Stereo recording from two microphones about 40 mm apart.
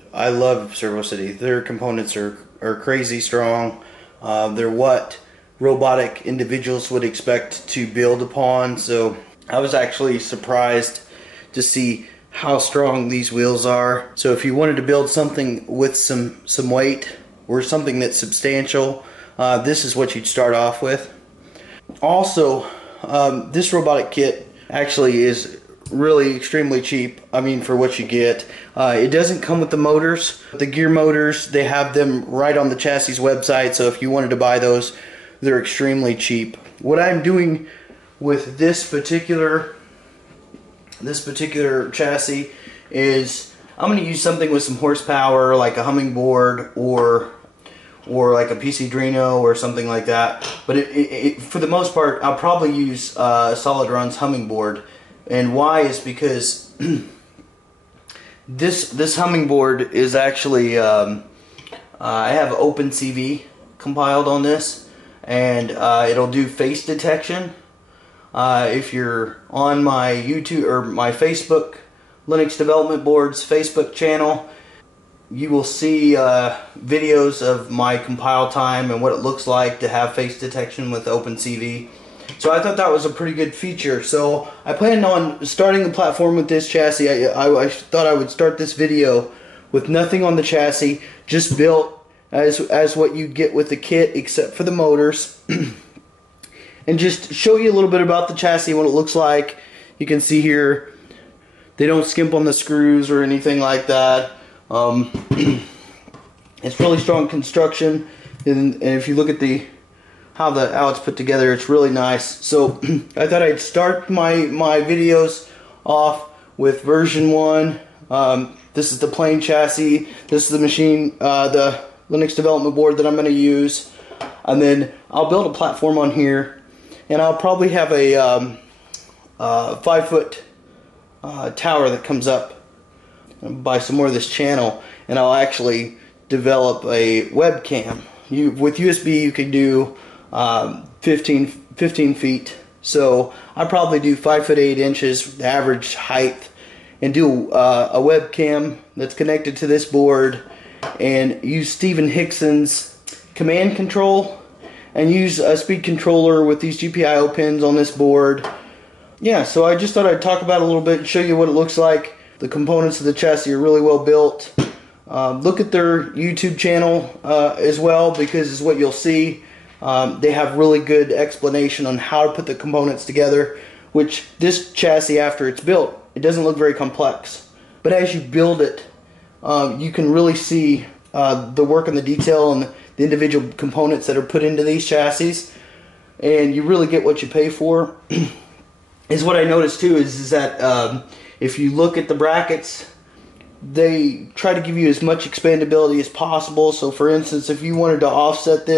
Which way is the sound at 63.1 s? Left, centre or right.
Centre.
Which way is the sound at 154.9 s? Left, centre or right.
Left.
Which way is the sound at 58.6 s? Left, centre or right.
Left.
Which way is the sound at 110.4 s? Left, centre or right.
Centre.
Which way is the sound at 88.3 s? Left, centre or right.
Left.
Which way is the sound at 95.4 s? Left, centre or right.
Left.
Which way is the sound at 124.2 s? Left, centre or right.
Centre.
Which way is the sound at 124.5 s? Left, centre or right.
Left.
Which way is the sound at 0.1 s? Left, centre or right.
Centre.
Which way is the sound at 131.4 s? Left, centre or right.
Left.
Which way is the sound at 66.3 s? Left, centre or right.
Left.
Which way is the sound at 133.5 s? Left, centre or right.
Left.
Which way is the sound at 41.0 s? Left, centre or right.
Centre.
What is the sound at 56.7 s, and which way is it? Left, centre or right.
Speech, left.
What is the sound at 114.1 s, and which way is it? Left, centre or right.
Speech, left.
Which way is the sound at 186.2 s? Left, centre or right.
Left.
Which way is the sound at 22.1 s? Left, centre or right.
Centre.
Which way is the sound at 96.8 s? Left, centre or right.
Left.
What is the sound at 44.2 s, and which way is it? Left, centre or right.
Speech, centre.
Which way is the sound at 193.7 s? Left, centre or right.
Left.